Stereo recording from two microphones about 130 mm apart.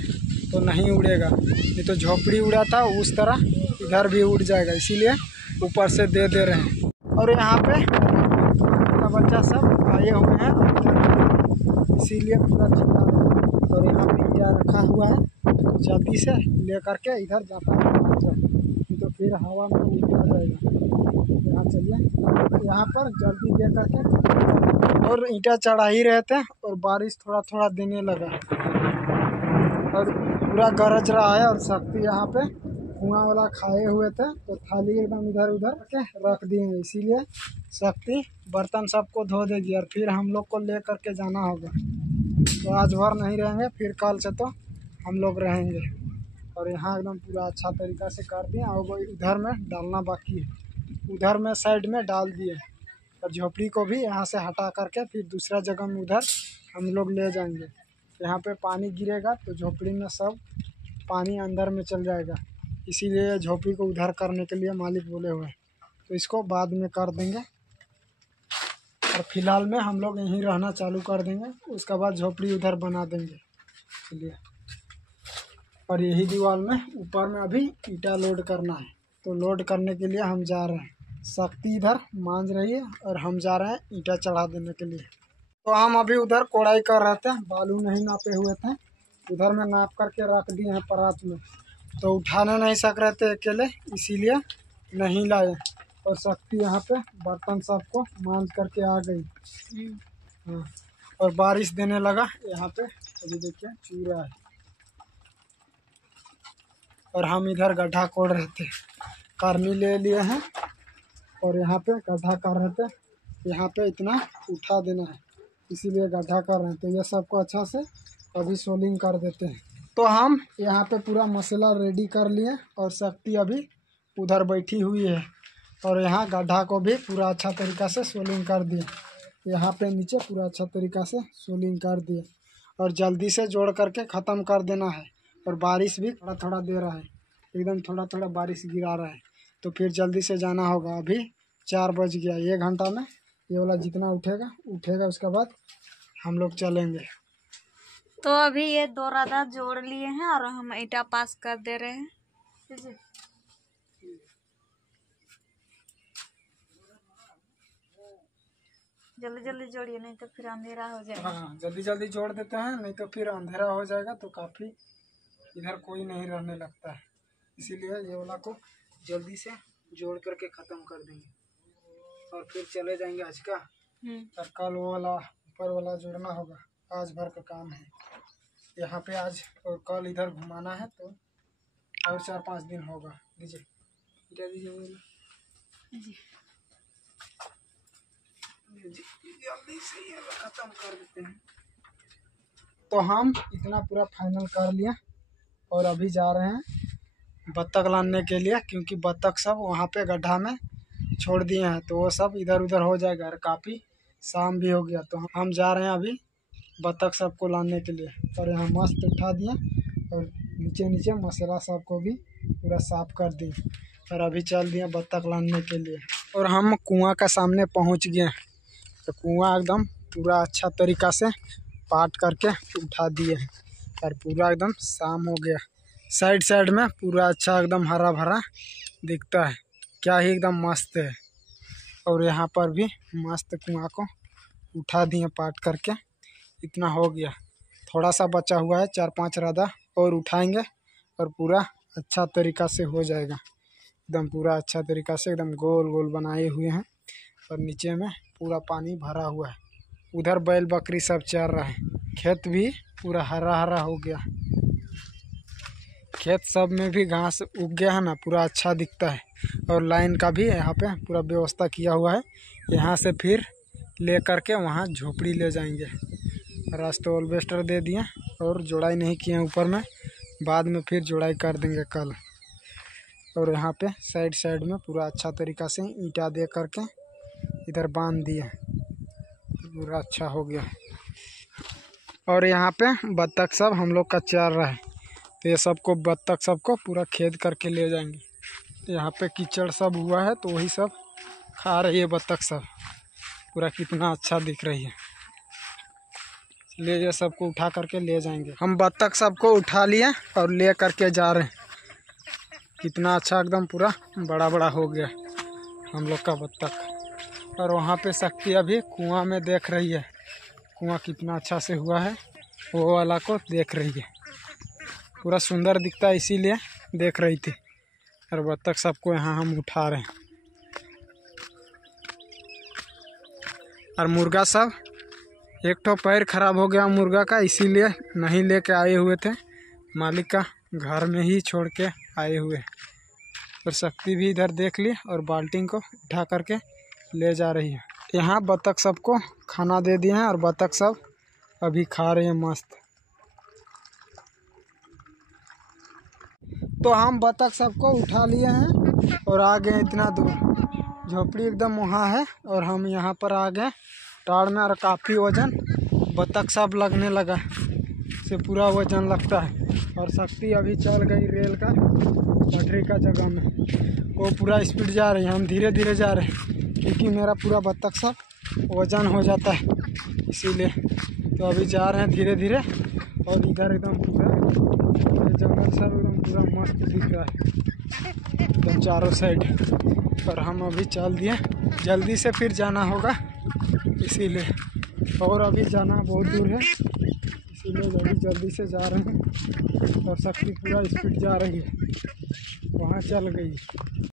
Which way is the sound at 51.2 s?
20° right (ahead or behind).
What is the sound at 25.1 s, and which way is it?
Speech, centre (ahead or behind).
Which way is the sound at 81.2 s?
45° right (ahead or behind).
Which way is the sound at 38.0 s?
15° right (ahead or behind).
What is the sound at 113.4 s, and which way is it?
Speech, 70° right (ahead or behind).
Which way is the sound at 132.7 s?
10° right (ahead or behind).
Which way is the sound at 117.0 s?
90° right.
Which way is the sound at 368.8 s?
20° right (ahead or behind).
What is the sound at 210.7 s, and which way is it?
Speech, 65° right (ahead or behind).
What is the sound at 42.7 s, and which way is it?
Speech, 15° right (ahead or behind).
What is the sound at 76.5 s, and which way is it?
Speech, 55° right (ahead or behind).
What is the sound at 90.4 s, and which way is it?
Speech, 90° right.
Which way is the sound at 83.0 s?
5° right (ahead or behind).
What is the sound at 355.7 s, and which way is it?
Speech, centre (ahead or behind).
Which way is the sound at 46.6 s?
20° right (ahead or behind).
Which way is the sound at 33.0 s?
90° right.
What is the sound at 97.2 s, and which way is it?
Speech, 70° right (ahead or behind).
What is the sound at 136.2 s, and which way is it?
Speech, 20° right (ahead or behind).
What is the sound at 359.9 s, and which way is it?
Speech, 85° right.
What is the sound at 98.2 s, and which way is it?
Speech, 90° right.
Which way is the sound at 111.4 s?
75° right (ahead or behind).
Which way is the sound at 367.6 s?
70° right (ahead or behind).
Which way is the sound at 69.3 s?
10° right (ahead or behind).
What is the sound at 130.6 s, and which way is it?
Speech, 75° right (ahead or behind).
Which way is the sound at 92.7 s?
5° right (ahead or behind).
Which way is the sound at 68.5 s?
35° left (ahead or behind).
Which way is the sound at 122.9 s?
30° right (ahead or behind).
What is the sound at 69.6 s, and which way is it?
A man's voice, 10° right (ahead or behind).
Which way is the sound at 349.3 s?
30° right (ahead or behind).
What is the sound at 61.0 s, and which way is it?
Speech, 5° left (ahead or behind).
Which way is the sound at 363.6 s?
10° left (ahead or behind).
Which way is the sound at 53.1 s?
15° right (ahead or behind).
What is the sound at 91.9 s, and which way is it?
Speech, 10° right (ahead or behind).